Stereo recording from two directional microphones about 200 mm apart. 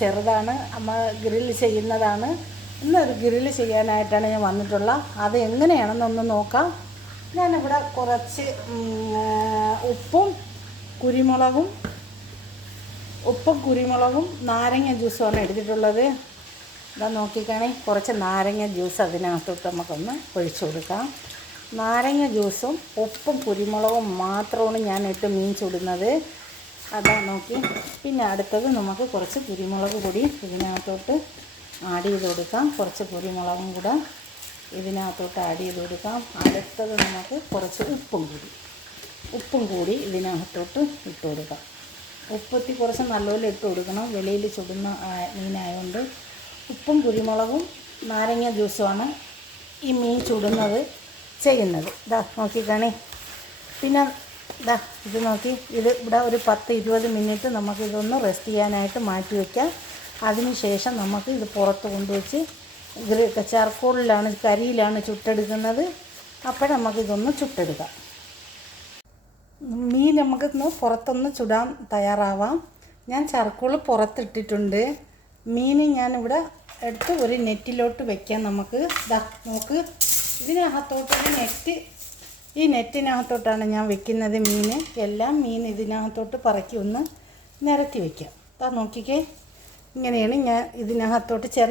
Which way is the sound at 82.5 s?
20° left (ahead or behind).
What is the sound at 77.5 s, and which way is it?
A woman's voice, 20° left (ahead or behind).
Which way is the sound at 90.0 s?
15° left (ahead or behind).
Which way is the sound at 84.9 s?
25° left (ahead or behind).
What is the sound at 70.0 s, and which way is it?
Speech, 10° left (ahead or behind).